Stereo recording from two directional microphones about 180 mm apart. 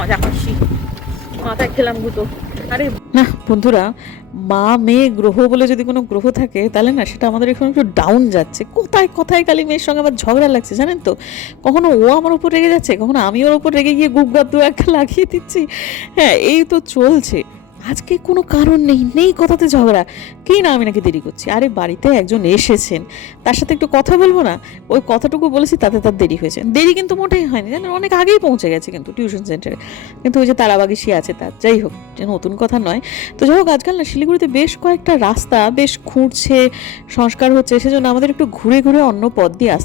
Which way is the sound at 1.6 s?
5° right (ahead or behind).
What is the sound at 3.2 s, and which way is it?
Speech, 50° left (ahead or behind).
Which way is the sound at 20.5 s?
40° left (ahead or behind).